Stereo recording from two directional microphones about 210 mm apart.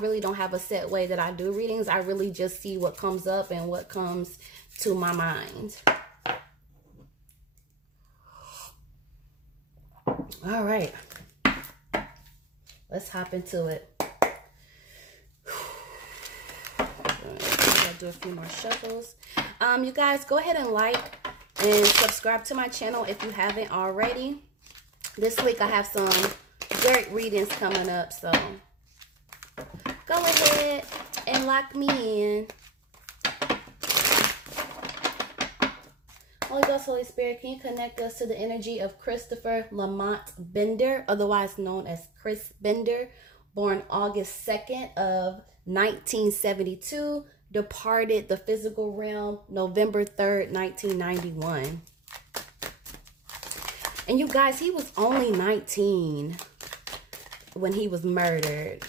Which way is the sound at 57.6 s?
40° right (ahead or behind).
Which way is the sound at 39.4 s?
45° right (ahead or behind).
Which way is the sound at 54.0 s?
40° right (ahead or behind).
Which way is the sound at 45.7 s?
40° right (ahead or behind).